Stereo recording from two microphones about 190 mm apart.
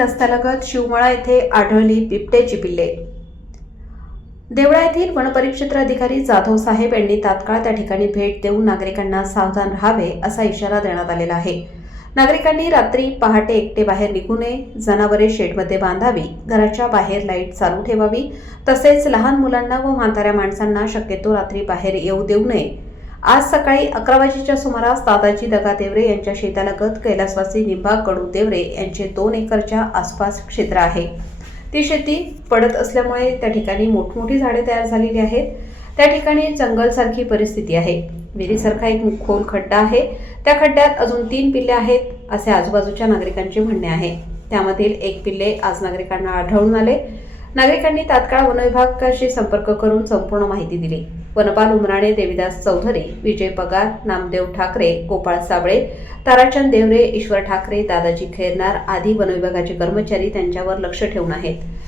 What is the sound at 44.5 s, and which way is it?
A woman's voice, 10° left (ahead or behind).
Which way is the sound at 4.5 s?
15° left (ahead or behind).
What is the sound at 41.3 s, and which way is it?
A woman's voice, 10° left (ahead or behind).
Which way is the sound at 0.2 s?
10° left (ahead or behind).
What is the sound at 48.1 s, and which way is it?
A woman's voice, 10° left (ahead or behind).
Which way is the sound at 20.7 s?
15° left (ahead or behind).